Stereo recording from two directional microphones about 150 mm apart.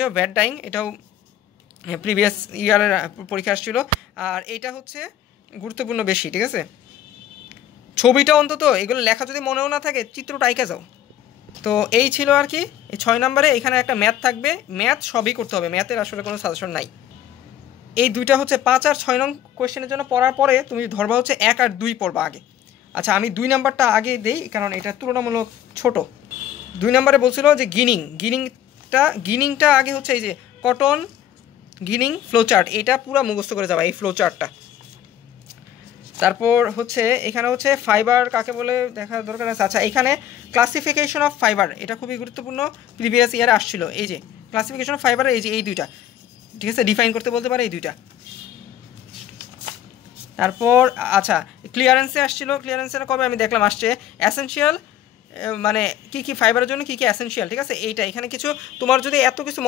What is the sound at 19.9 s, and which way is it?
A man's voice, 25° right (ahead or behind).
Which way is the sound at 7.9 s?
Centre (ahead or behind).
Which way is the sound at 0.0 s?
5° right (ahead or behind).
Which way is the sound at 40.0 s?
20° right (ahead or behind).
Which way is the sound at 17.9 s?
10° right (ahead or behind).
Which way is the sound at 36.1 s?
10° right (ahead or behind).